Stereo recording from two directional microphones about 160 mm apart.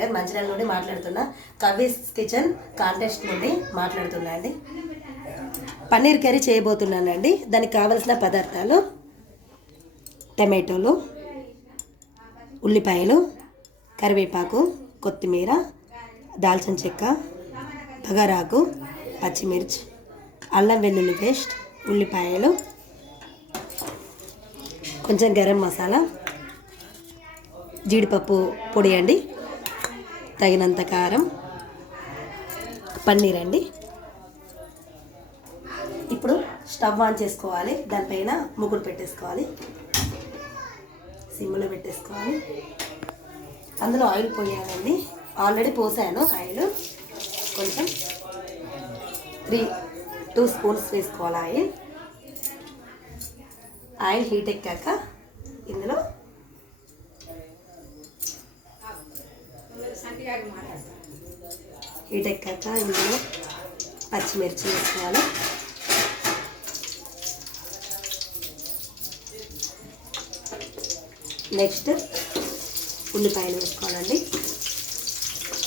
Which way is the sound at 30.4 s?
40° left (ahead or behind).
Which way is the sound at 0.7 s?
20° left (ahead or behind).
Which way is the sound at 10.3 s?
35° left (ahead or behind).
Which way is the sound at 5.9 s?
40° left (ahead or behind).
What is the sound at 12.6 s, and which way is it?
A woman's voice, 35° left (ahead or behind).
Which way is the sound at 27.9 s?
45° left (ahead or behind).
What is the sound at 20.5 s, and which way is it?
A woman's voice, 40° left (ahead or behind).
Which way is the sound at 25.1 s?
45° left (ahead or behind).